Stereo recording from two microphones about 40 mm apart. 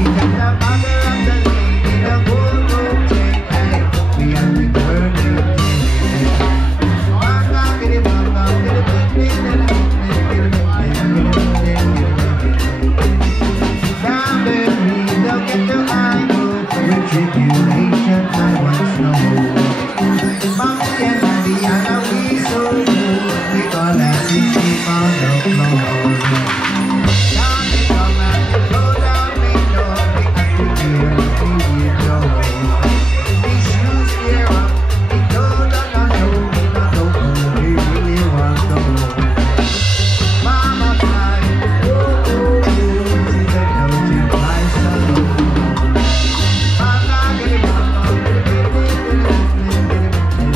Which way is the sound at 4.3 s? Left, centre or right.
Left.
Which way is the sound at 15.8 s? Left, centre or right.
Centre.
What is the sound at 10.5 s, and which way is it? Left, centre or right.
Music, centre.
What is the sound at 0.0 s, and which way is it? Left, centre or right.
Music, centre.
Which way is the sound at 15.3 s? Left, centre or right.
Left.